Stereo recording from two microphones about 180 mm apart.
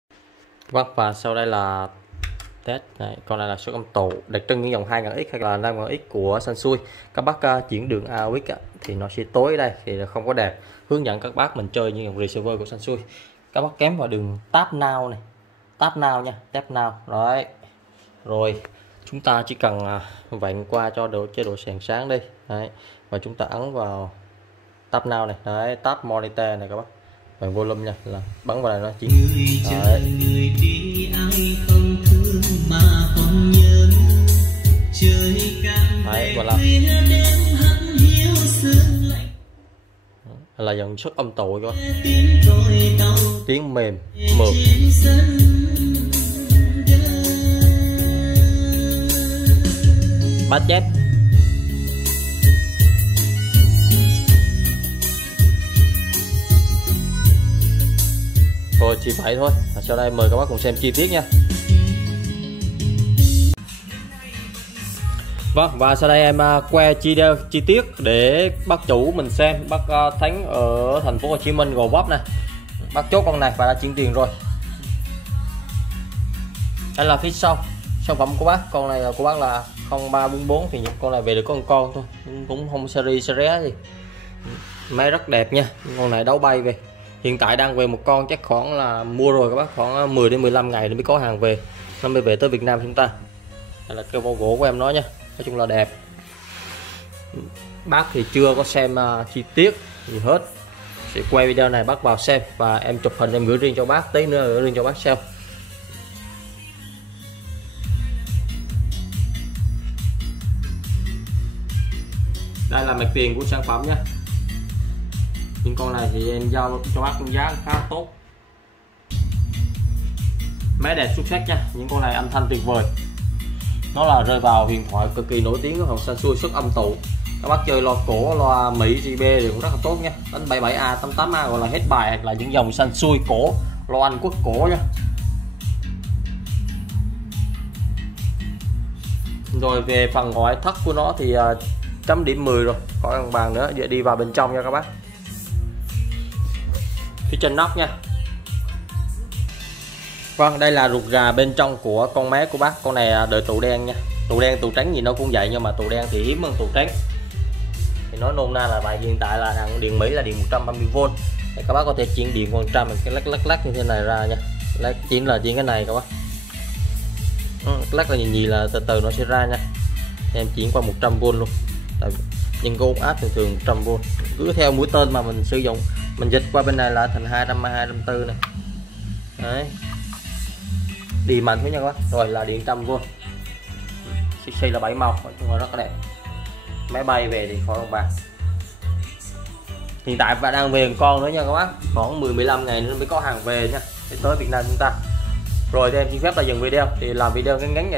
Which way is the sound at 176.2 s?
15° right (ahead or behind).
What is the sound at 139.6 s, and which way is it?
Speech, 25° right (ahead or behind).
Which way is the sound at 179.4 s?
20° right (ahead or behind).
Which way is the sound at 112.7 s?
25° right (ahead or behind).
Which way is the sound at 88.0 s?
55° right (ahead or behind).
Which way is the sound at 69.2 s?
5° right (ahead or behind).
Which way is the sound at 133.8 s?
20° right (ahead or behind).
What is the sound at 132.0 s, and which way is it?
Speech, 25° right (ahead or behind).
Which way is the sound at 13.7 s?
35° right (ahead or behind).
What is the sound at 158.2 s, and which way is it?
Speech, 20° right (ahead or behind).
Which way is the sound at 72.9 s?
20° right (ahead or behind).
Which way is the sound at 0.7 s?
30° right (ahead or behind).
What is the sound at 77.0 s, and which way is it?
Speech, 35° right (ahead or behind).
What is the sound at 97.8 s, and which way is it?
Speech, 70° right (ahead or behind).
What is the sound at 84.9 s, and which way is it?
Speech, 55° right (ahead or behind).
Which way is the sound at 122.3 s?
25° right (ahead or behind).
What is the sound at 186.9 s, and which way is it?
Speech, 10° right (ahead or behind).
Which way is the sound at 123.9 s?
30° right (ahead or behind).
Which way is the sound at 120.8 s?
10° right (ahead or behind).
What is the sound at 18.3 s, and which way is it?
Speech, 45° right (ahead or behind).